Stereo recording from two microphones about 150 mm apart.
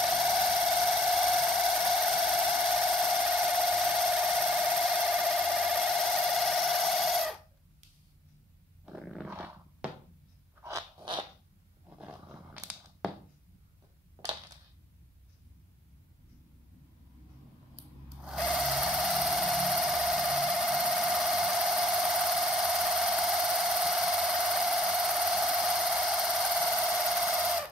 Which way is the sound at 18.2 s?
5° right (ahead or behind).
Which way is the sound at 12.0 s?
10° right (ahead or behind).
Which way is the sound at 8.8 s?
Centre (ahead or behind).